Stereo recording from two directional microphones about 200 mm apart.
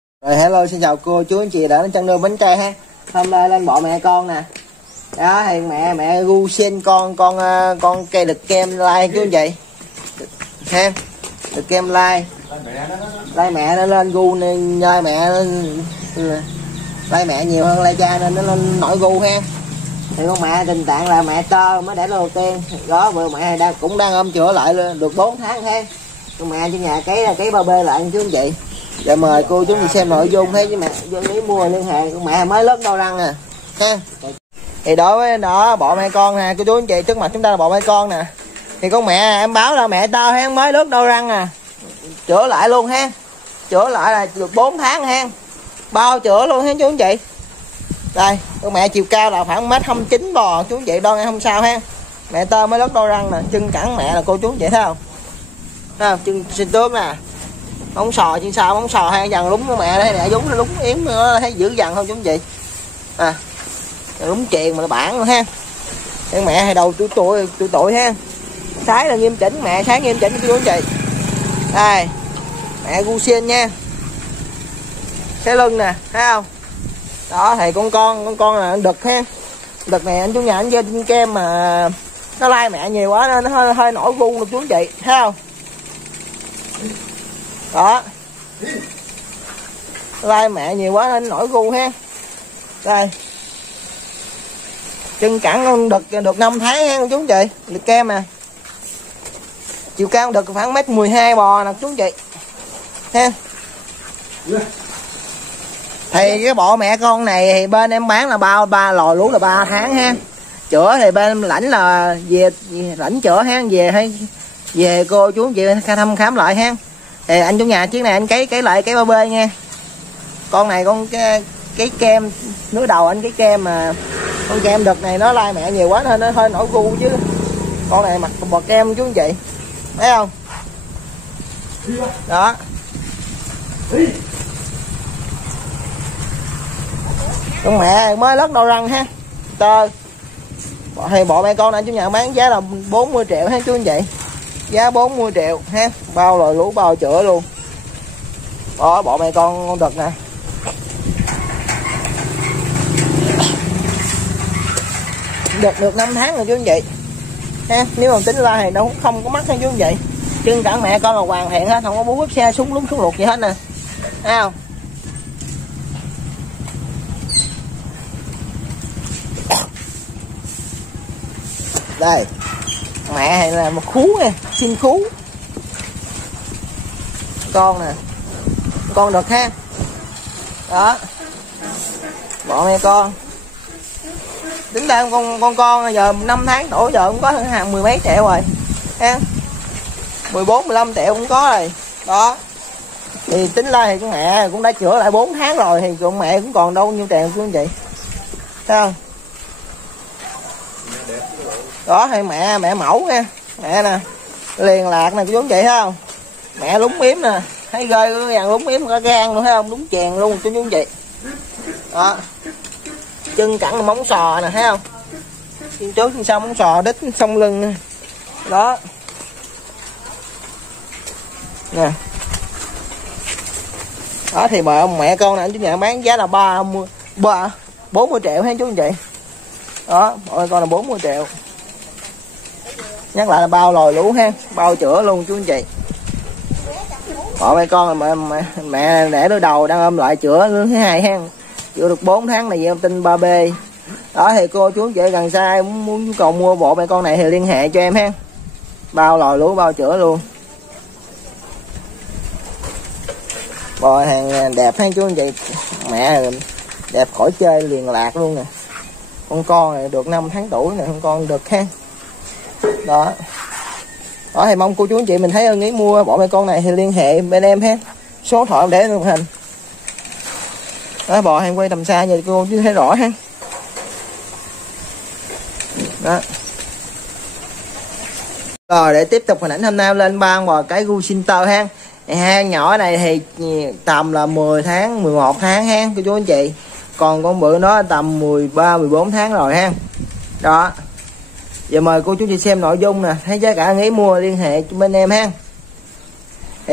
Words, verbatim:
Rồi hello, xin chào cô chú anh chị đã đến chăn nuôi Bến Tre ha. Hôm nay lên bộ mẹ con nè. Đó thì mẹ mẹ gu xin con con con cây đực kem lai chú anh chị. Ha. Đực kem lai. Lai mẹ nó lên gu nên nhơi mẹ lai mẹ nhiều hơn lai cha nên nó lên nổi gu ha. Thì con mẹ tình trạng là mẹ tơ mới đẻ đầu tiên. Đó vừa mẹ đang cũng đang ôm chữa lại được bốn tháng ha. Con mẹ trên nhà cái là cái bao bê lại chú anh chị. Giờ mời cô chú mình xem nội dung thấy với mẹ vô lý mua liên hệ con mẹ mới lớn đau răng nè ha. Thì đối với đó bộ mẹ con nè cô chú anh chị, trước mặt chúng ta là bộ mẹ con nè. Thì con mẹ em báo là mẹ tao ha, mới lướt đau răng nè, chữa lại luôn ha, chữa lại là được bốn tháng ha, bao chữa luôn ha chú anh chị. Đây con mẹ chiều cao là khoảng mét không chín bò chú anh chị, đo nghe không sao ha. Mẹ tao mới lướt đau răng nè, chân cẳng mẹ là cô chú anh chị thấy không, thấy không, chân sinh tướng nè, móng sò trên sau móng sò hai dần lúng của mẹ đây nè, đúng nó lúng yếm nó thấy dữ dằn không chú anh chị. À lúng chuyền mà bản luôn ha. Cái mẹ hay đầu tuổi tuổi tuổi tuổi ha. Sái là nghiêm chỉnh, mẹ sái nghiêm chỉnh chú anh chị. Đây mẹ gu xiên nha, cái lưng nè thấy không. Đó thì con con con con là đực ha. Đực này anh chú nhà anh chơi trên kem mà nó lai mẹ nhiều quá nên nó hơi, hơi nổi gu được chú anh chị thấy không. Đó lai mẹ nhiều quá nên nổi gu ha. Đây chân cẳng con đực được năm tháng ha chú anh chị, đực kem nè, chiều cao đực khoảng mét mười hai bò nè chú anh chị ha. Thì cái bộ mẹ con này thì bên em bán là bao ba lò lú là ba tháng ha. Chữa thì bên em lãnh là về, về lãnh chữa ha, về hay về cô chú anh chị thăm khám lại ha. Thì anh chủ nhà chiếc này anh cái cái lại cái bao bê nha. Con này con cái, cái kem nửa đầu anh cái kem mà con kem đực này nó lai mẹ nhiều quá nên nó hơi nổi gu chứ. Con này mặc bò kem chú anh chị thấy không. Đó con mẹ mới lót đầu răng ha. Tơ thì bộ mẹ con này anh chủ nhà bán giá là bốn mươi triệu ha chú anh chị, giá bốn mươi triệu ha, bao lòi lũ bao chữa luôn. Đó bộ mẹ con con đực nè. Được được năm tháng rồi chú anh chị ha. Nếu mà tính ra thì nó cũng không có mắc ha chú anh chị. Chân cẳng mẹ con là hoàn thiện hết, không có bú bếp xe súng lúng xuống luộc gì hết nè thấy không. Đây mẹ này là một khú nè, xin khú con nè, con được ha. Đó bọn mẹ con tính ra con con con giờ năm tháng tuổi giờ cũng có hàng mười mấy triệu rồi ha, mười bốn mười lăm triệu cũng có rồi. Đó thì tính ra thì con mẹ cũng đã chữa lại bốn tháng rồi, thì con mẹ cũng còn đâu nhiêu tiền chú anh chị thấy không. Đó thì mẹ mẹ mẫu nha, mẹ nè liền lạc nè chú anh chị thấy không, mẹ lúng yếm nè, thấy ghê cái dàn lúng yếm cả gan luôn thấy không, lúng chèn luôn chú anh chị. Đó chân cẳng móng sò nè thấy không, trên trước trên sau móng sò đít sông lưng nè. Đó nè. Đó thì bà ông mẹ con này anh chú nhà bán giá là ba mươi ba bốn mươi triệu ha chú anh chị. Đó mọi con là bốn mươi triệu, nhắc lại là bao lòi lũ ha, bao chữa luôn chú anh chị. Mọi mẹ con là mẹ, mẹ, mẹ đẻ đứa đầu đang ôm lại chữa thứ hai ha, chữa được bốn tháng này em tin ba B. Đó thì cô chú anh chị gần xa muốn nhu cầu mua bộ mẹ con này thì liên hệ cho em ha, bao lòi lũ bao chữa luôn. Bò hàng đẹp ha chú anh chị, mẹ đẹp khỏi chơi liền lạc luôn nè. Con con này được năm tháng tuổi nè, con con được ha. Đó. Đó thì mong cô chú anh chị mình thấy ưng ý mua bộ mẹ con này thì liên hệ bên em ha. Số thoại để màn hình. Đó bò hàng quay tầm xa vậy cô chú thấy rõ ha. Đó. Rồi để tiếp tục hình ảnh hôm nay lên ba con bò cái gu Sinter ha. Hai nhỏ này thì tầm là mười tháng, mười một tháng ha cô chú anh chị. Còn con bự nó tầm mười ba, mười bốn tháng rồi ha. Đó. Giờ mời cô chú chị xem nội dung nè, thấy giá cả nghĩ mua liên hệ cho bên em ha.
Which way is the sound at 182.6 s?
20° right (ahead or behind).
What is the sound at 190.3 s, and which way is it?
Speech, centre (ahead or behind).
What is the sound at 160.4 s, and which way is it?
Speech, 10° right (ahead or behind).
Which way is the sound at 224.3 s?
10° right (ahead or behind).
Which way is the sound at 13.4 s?
15° right (ahead or behind).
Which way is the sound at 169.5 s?
10° right (ahead or behind).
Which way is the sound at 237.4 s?
10° right (ahead or behind).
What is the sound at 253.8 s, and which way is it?
Speech, 15° right (ahead or behind).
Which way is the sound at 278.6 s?
Centre (ahead or behind).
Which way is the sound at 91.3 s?
15° right (ahead or behind).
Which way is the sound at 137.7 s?
15° right (ahead or behind).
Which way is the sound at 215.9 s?
5° right (ahead or behind).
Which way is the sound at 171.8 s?
15° right (ahead or behind).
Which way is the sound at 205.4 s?
5° right (ahead or behind).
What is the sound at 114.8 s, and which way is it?
Speech, 5° right (ahead or behind).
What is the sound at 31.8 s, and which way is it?
Speech, 15° right (ahead or behind).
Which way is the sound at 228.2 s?
10° right (ahead or behind).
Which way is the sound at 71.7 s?
Centre (ahead or behind).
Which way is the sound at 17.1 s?
15° right (ahead or behind).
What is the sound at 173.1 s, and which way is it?
Speech, 5° right (ahead or behind).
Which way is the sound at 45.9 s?
5° right (ahead or behind).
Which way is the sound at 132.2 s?
5° right (ahead or behind).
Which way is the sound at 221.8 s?
10° left (ahead or behind).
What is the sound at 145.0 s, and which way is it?
Speech, 10° right (ahead or behind).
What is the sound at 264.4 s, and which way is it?
Speech, 10° right (ahead or behind).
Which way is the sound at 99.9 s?
Centre (ahead or behind).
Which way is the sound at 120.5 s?
Centre (ahead or behind).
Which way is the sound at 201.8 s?
5° right (ahead or behind).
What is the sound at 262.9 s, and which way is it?
Speech, 10° right (ahead or behind).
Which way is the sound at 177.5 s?
20° right (ahead or behind).